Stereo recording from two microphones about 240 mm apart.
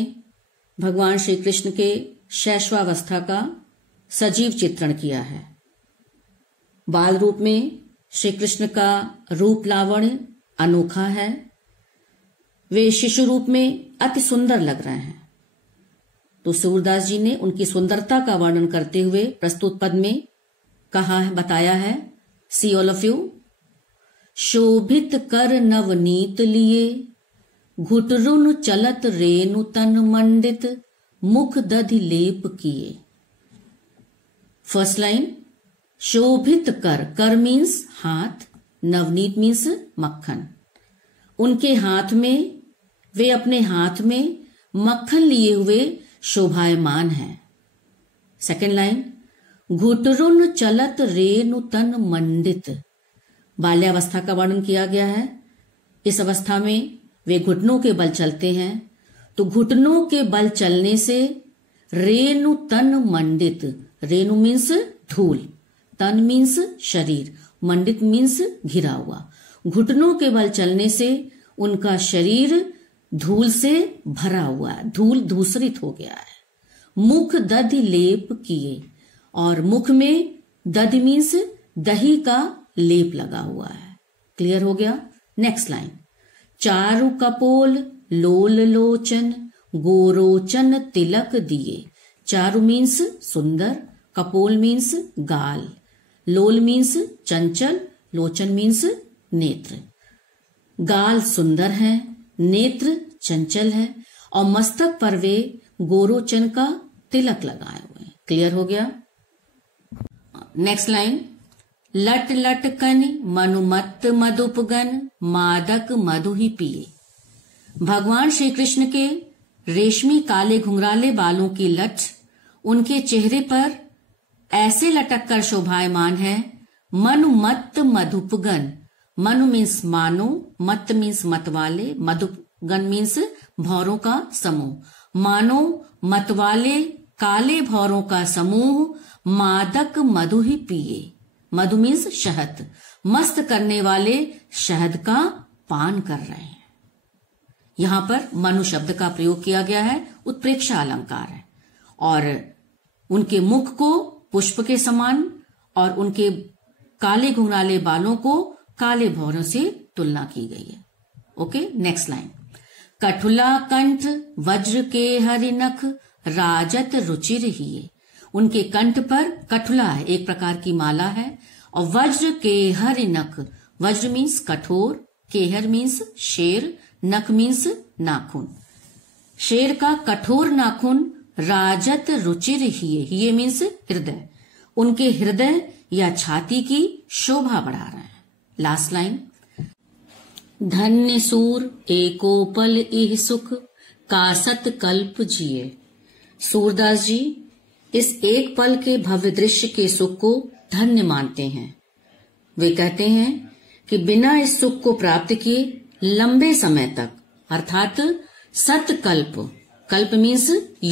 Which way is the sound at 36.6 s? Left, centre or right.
Right.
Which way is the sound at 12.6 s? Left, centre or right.
Right.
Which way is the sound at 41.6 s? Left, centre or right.
Right.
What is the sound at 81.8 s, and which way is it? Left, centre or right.
Speech, right.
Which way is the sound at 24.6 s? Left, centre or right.
Right.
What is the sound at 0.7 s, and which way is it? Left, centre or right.
A woman's voice, right.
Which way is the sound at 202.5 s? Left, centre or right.
Centre.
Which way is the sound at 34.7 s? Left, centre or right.
Right.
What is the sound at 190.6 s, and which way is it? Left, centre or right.
Speech, centre.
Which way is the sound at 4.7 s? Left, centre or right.
Right.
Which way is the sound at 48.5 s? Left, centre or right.
Right.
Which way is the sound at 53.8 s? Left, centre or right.
Right.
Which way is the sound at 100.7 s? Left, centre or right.
Right.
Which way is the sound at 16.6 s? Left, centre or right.
Right.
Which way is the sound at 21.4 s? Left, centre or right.
Right.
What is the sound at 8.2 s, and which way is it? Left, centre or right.
A woman's voice, right.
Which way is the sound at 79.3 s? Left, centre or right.
Right.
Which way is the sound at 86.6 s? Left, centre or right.
Right.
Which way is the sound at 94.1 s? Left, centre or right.
Right.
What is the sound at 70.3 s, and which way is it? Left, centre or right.
Speech, right.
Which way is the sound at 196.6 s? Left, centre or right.
Centre.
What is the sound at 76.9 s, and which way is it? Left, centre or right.
Speech, right.